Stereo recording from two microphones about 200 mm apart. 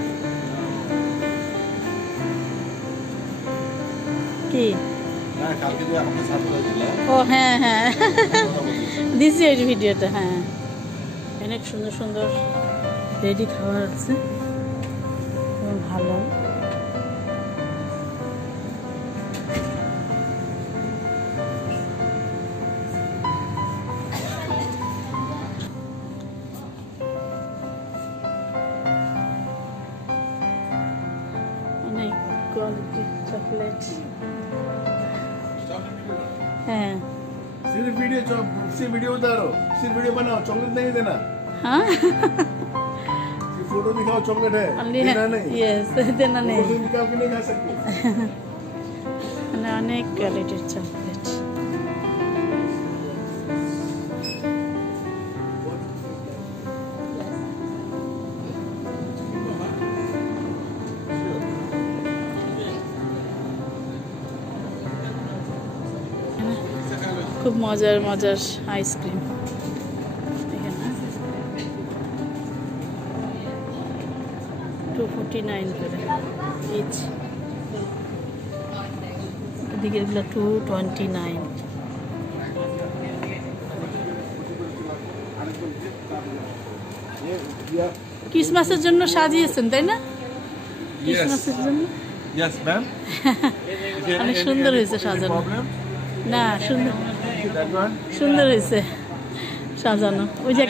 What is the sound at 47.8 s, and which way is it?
Speech, 15° right (ahead or behind).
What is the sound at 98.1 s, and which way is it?
A woman's voice, 5° right (ahead or behind).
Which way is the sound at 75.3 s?
Centre (ahead or behind).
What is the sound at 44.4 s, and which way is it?
Speech, 20° right (ahead or behind).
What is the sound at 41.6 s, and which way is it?
A woman's voice, centre (ahead or behind).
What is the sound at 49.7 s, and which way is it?
A woman's voice, centre (ahead or behind).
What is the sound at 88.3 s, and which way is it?
A woman's voice, centre (ahead or behind).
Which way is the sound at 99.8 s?
5° left (ahead or behind).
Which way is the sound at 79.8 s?
5° right (ahead or behind).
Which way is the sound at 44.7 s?
5° right (ahead or behind).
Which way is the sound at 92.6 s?
Centre (ahead or behind).